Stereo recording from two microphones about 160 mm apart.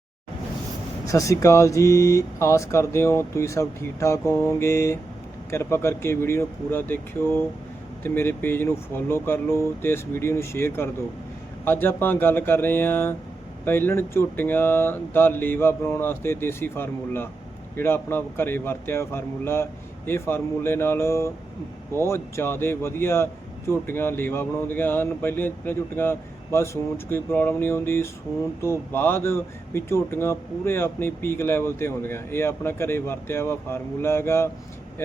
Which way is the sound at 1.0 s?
20° left (ahead or behind).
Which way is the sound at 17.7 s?
15° left (ahead or behind).